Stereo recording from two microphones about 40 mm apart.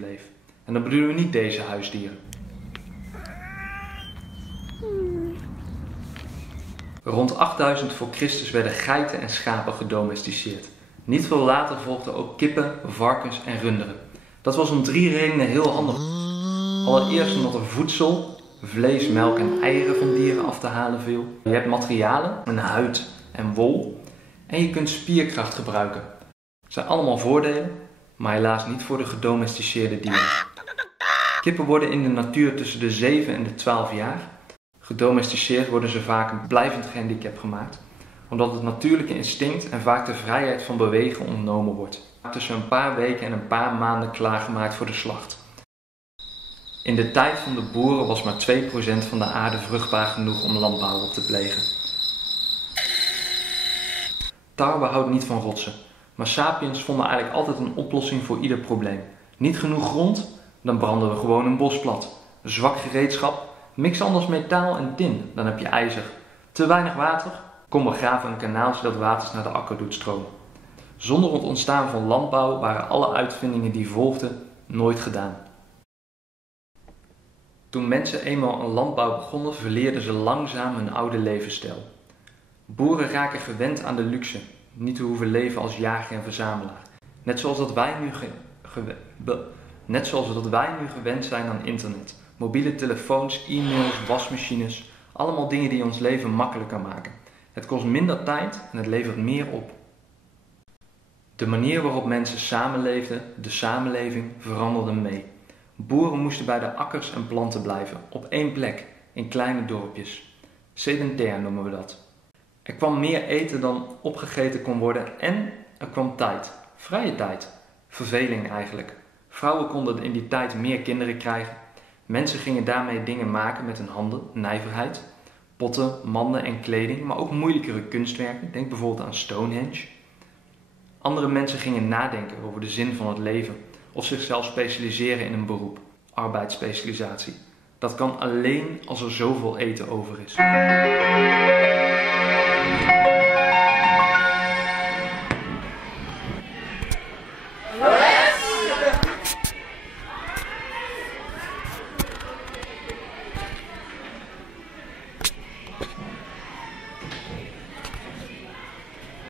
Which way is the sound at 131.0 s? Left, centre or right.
Right.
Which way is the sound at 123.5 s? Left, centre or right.
Right.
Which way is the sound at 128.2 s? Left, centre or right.
Centre.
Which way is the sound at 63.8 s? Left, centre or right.
Right.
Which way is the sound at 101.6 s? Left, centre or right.
Right.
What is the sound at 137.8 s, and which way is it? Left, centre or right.
Speech, right.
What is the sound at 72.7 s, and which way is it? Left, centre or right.
Speech, right.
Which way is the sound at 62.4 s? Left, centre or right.
Right.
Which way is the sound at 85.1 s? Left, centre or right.
Right.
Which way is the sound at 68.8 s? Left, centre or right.
Right.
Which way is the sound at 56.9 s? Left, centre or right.
Right.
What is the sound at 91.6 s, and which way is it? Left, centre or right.
Speech, right.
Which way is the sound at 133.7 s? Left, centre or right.
Right.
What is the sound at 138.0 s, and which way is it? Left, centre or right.
Speech, right.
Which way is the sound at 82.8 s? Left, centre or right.
Right.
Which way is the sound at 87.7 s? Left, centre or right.
Right.